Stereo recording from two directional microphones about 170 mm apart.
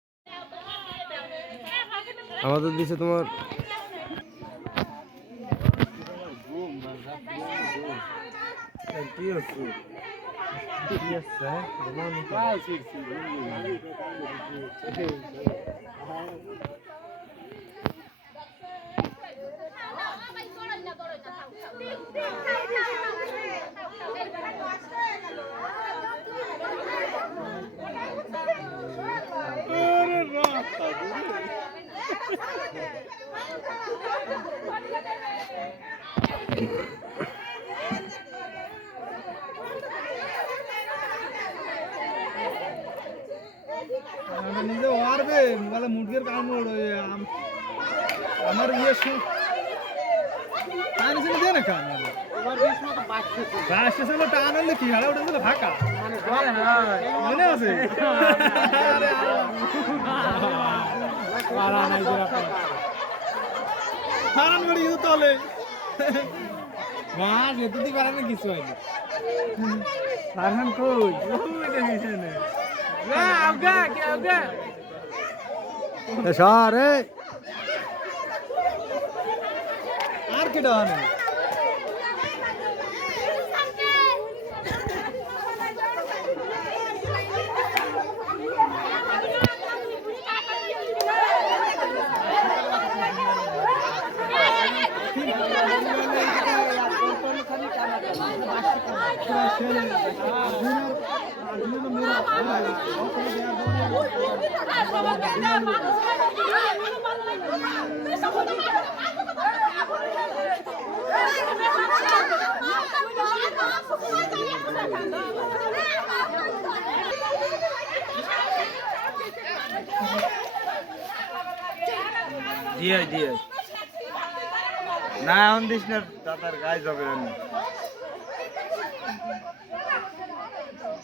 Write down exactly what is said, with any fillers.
আমাদের দিছে তোমার নিজে হারবে বলে মুরগির কামড় আমার ইয়ে টান এসে দিয়ে না কান বাসছে ছিল টান হলে কি হারা উঠেছিল ফাঁকা মনে আছে হারান করে কিন্তু তলে ঘাস এতদিন পারে কিছু হয়নি হারান কই সারে আর কেটা দিয়ে দিয়ে না এখন দিস না দাদার গায়ে যাবে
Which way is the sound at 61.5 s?
35° left (ahead or behind).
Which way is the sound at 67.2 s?
40° left (ahead or behind).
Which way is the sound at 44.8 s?
60° left (ahead or behind).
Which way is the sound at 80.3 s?
40° left (ahead or behind).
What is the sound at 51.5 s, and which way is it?
Speech, 55° left (ahead or behind).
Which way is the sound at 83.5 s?
90° left.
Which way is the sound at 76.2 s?
15° left (ahead or behind).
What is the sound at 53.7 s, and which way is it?
Speech, 60° left (ahead or behind).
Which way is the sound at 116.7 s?
40° left (ahead or behind).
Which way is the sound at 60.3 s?
35° left (ahead or behind).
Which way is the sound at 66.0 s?
75° left (ahead or behind).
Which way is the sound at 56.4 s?
15° right (ahead or behind).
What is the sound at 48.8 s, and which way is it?
A child's voice, 55° left (ahead or behind).